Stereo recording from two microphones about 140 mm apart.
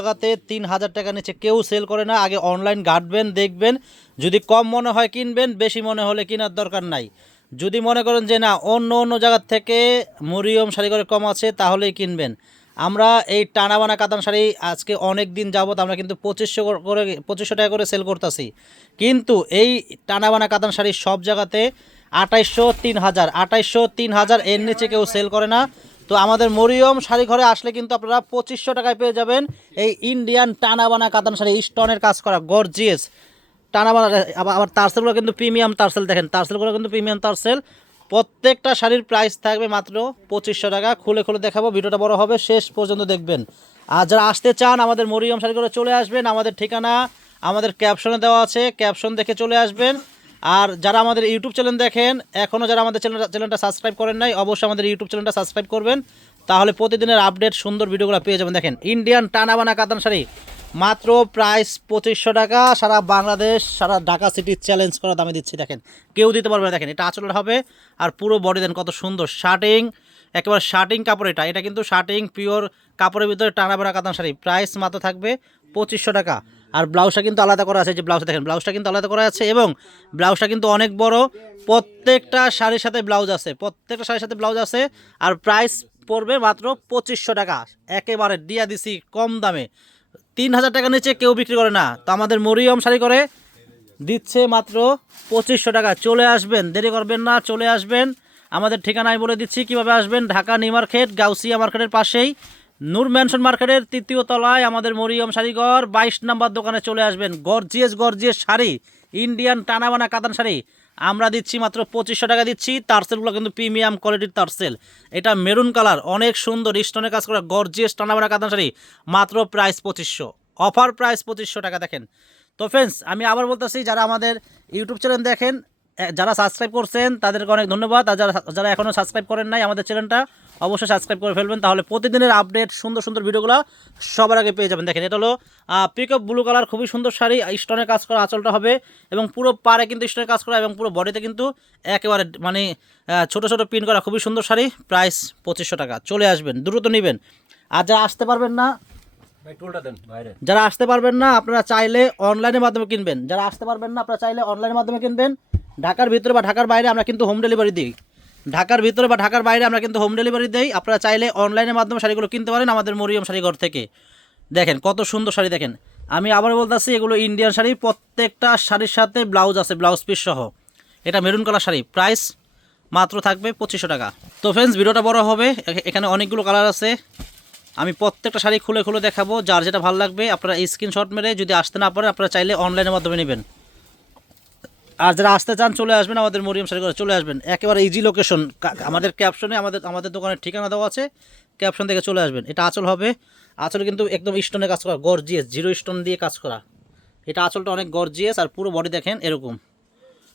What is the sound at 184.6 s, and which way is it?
Speech, 10° right (ahead or behind).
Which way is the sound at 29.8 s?
25° right (ahead or behind).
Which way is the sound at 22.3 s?
5° right (ahead or behind).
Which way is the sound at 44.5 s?
Centre (ahead or behind).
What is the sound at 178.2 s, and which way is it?
Speech, centre (ahead or behind).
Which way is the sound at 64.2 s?
65° right (ahead or behind).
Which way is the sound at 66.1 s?
10° right (ahead or behind).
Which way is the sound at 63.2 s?
10° right (ahead or behind).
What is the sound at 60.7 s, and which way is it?
A man's voice, 5° left (ahead or behind).